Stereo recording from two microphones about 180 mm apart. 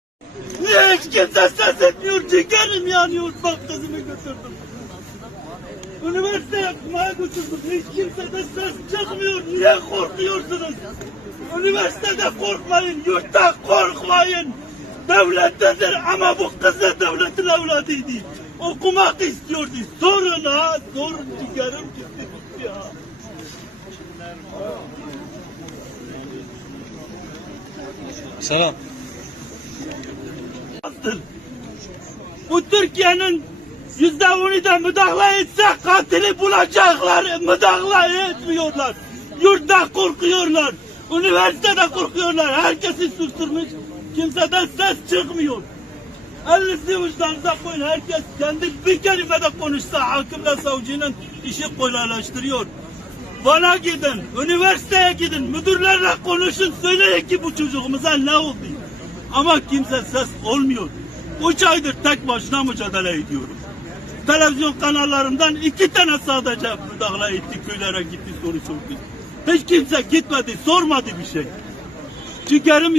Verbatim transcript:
Niye hiç kimse ses etmiyor? Ciğerim yanıyor. Bak kızımı götürdüm. Üniversite yapmaya götürdüm. Hiç kimse de ses çıkmıyor. Niye korkuyorsunuz? Üniversitede korkmayın. Yurtta korkmayın. Devlettedir ama bu kız da devletin evladıydı. Okumak istiyordu. Sorun ha. Sorun ciğerim gitti. Ya. Selam. Bu Türkiye'nin yüzde onu da müdahale etse katili bulacaklar. Müdahale etmiyorlar. Yurtta korkuyorlar. Üniversitede korkuyorlar. Herkesi susturmuş. Kimseden ses çıkmıyor. Elinizi vicdanınıza koyun. Herkes kendi bir kelimede konuşsa hakimle savcının işi kolaylaştırıyor. Van'a gidin, üniversiteye gidin, müdürlerle konuşun, söyleyin ki bu çocuğumuza ne oldu? Ama kimse ses olmuyor. Üç aydır tek başına mücadele ediyorum. Televizyon kanallarından iki tane sadece müdahale etti, köylere gitti, soru sordu. Hiç kimse gitmedi, sormadı bir şey. Ciğerim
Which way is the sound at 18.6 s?
25° left (ahead or behind).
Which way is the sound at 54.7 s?
Centre (ahead or behind).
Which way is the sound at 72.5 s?
5° left (ahead or behind).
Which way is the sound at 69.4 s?
Centre (ahead or behind).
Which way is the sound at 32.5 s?
Centre (ahead or behind).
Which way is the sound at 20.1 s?
30° left (ahead or behind).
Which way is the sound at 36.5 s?
Centre (ahead or behind).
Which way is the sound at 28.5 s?
50° left (ahead or behind).